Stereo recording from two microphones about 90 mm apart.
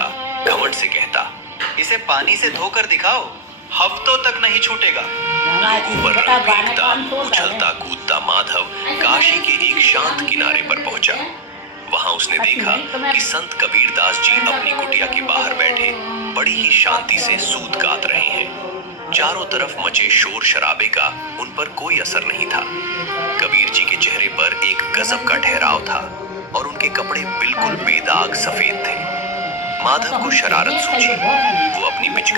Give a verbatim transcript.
घमंड से कहता, इसे पानी से धोकर दिखाओ, हफ्तों तक नहीं छूटेगा। लोगों पर फेंकता, उछलता कूदता माधव काशी के एक शांत किनारे पर पहुंचा। वहां उसने देखा कि संत कबीरदास जी अपनी कुटिया के बाहर बैठे बड़ी ही शांति से सूत गात रहे हैं। चारों तरफ मचे शोर शराबे का उन पर कोई असर नहीं था। कबीर जी के चेहरे पर एक गजब का ठहराव था और उनके कपड़े बिल्कुल बेदाग सफेद थे। माधव को शरारत सूझी। वो अपनी पिचकारी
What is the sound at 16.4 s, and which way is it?
Speech, 25° right (ahead or behind).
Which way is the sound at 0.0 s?
25° right (ahead or behind).